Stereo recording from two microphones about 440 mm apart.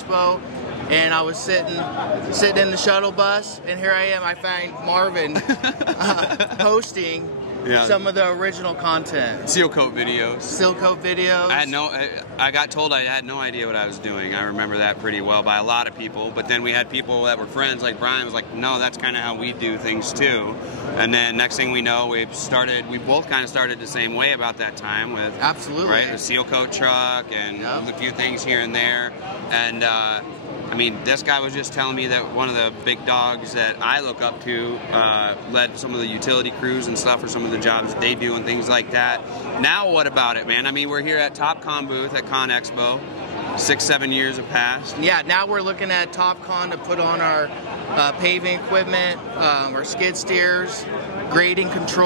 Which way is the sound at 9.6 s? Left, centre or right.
Left.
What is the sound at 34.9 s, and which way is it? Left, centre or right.
Speech, left.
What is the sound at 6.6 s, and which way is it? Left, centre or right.
Speech, right.